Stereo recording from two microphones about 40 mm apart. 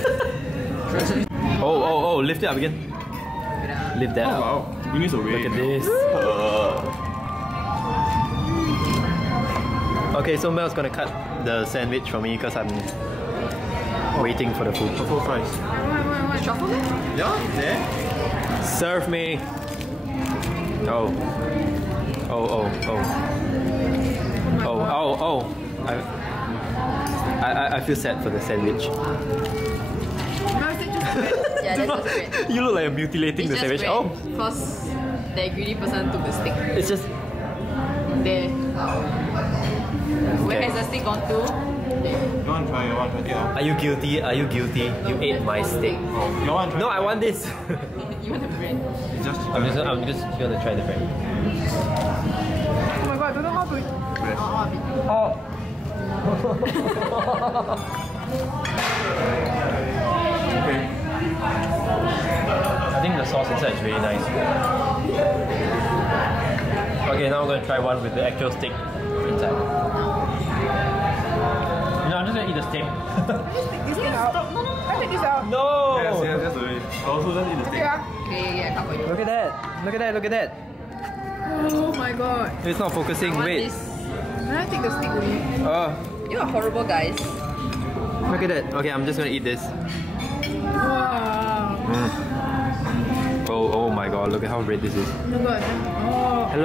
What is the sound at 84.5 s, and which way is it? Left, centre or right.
Speech, left.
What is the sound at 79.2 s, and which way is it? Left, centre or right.
Speech, right.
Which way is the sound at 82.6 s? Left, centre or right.
Centre.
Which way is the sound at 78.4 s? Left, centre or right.
Left.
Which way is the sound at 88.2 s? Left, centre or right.
Centre.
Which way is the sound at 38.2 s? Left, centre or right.
Left.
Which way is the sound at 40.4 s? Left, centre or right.
Centre.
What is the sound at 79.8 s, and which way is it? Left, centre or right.
A man's voice, right.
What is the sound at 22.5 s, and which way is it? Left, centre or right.
Speech, centre.